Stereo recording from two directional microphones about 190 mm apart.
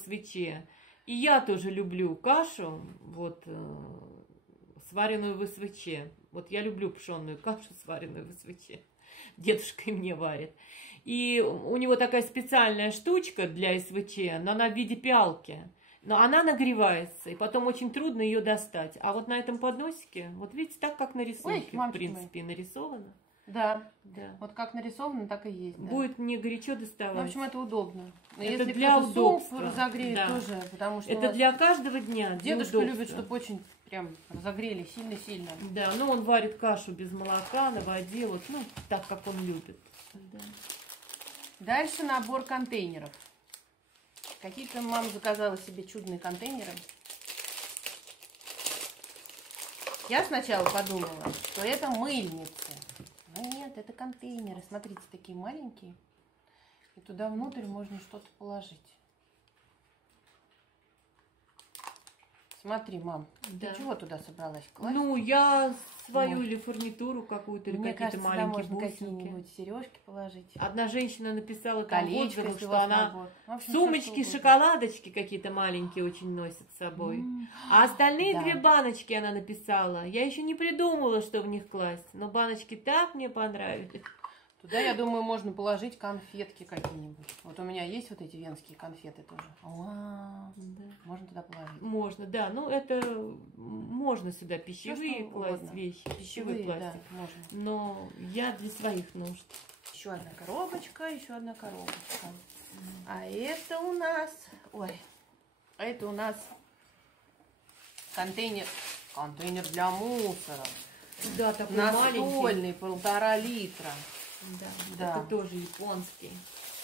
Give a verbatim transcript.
свече. И я тоже люблю кашу, вот, сваренную в свече. Вот я люблю пшенную кашу, сваренную в свече. Дедушка и мне варит. И у него такая специальная штучка для СВЧ, но она в виде пиалки. Но она нагревается, и потом очень трудно ее достать. А вот на этом подносике, вот видите, так как на рисунке, Ой, в принципе, мои. нарисовано. Да. да, вот как нарисовано, так и есть. Да. Будет не горячо доставать. Ну, в общем, это удобно. Но это если для удобства. Суп разогреть да. тоже, потому что это для каждого дня. Дедушка для любит, чтобы очень прям разогрели сильно-сильно. Да, ну он варит кашу без молока, на воде, вот, ну, так, как он любит. Да. Дальше набор контейнеров. Какие-то мама заказала себе чудные контейнеры. Я сначала подумала, что это мыльницы. Но нет, это контейнеры. Смотрите, такие маленькие. И туда внутрь можно что-то положить. Смотри, мам, да. ты чего туда собралась класть? Ну, я свою вот. или фурнитуру какую-то, или какие-то маленькие бусинки. Сережки положить. Одна женщина написала там в отзывах, что она общем, сумочки, шоколадочки какие-то маленькие очень носит с собой. Mm. А остальные да. две баночки она написала. Я еще не придумала, что в них класть, но баночки так мне понравились. Туда, я думаю, можно положить конфетки какие-нибудь. Вот у меня есть вот эти венские конфеты тоже. Вау, да. Можно туда положить? Можно, да. Ну, это можно сюда пищевые класть угодно. вещи. Пищевые, пищевые пластик. Да, можно. Но я для своих нужд. Еще одна коробочка, еще одна коробочка. Mm. А это у нас... Ой, а это у нас контейнер, контейнер для мусора. Да, такой настольный, маленький. полтора литра. Да, да, это тоже японский.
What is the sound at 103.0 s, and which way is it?
Speech, centre (ahead or behind).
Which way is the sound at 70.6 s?
45° left (ahead or behind).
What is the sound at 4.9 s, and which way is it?
Speech, 40° left (ahead or behind).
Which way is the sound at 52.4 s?
25° left (ahead or behind).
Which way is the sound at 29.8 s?
5° left (ahead or behind).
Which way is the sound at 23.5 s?
Centre (ahead or behind).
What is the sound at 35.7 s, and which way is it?
Speech, 45° left (ahead or behind).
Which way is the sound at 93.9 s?
40° left (ahead or behind).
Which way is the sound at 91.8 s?
40° left (ahead or behind).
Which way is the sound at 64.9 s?
45° left (ahead or behind).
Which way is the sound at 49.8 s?
Centre (ahead or behind).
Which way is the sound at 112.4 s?
Centre (ahead or behind).